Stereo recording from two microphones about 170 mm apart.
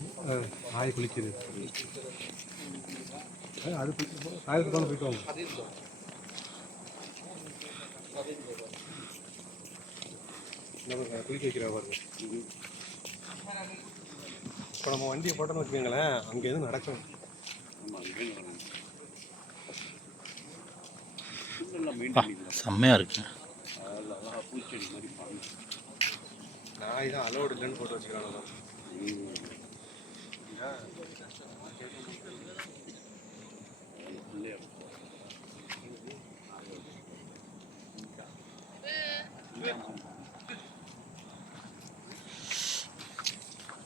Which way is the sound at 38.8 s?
65° left (ahead or behind).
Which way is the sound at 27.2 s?
40° left (ahead or behind).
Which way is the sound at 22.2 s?
10° left (ahead or behind).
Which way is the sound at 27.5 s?
50° left (ahead or behind).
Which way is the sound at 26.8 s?
60° left (ahead or behind).